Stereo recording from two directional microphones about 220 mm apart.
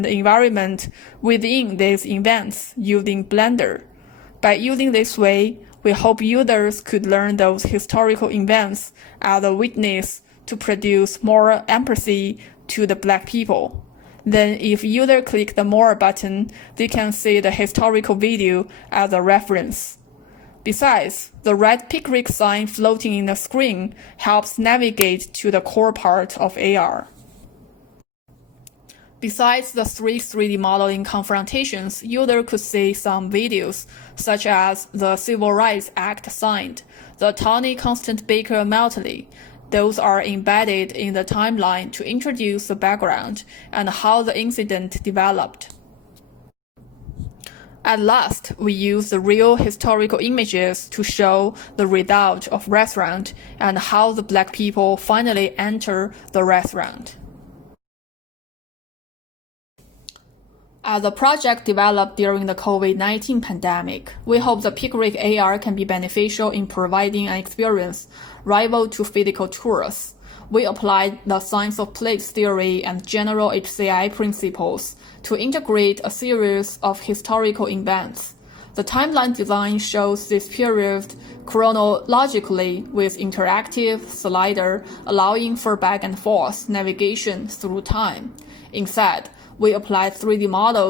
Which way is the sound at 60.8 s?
25° left (ahead or behind).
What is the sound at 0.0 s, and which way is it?
Speech, 40° left (ahead or behind).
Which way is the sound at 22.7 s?
40° left (ahead or behind).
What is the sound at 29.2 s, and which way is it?
A woman's voice, 35° left (ahead or behind).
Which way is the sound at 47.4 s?
45° left (ahead or behind).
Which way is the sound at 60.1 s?
25° left (ahead or behind).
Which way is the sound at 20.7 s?
40° left (ahead or behind).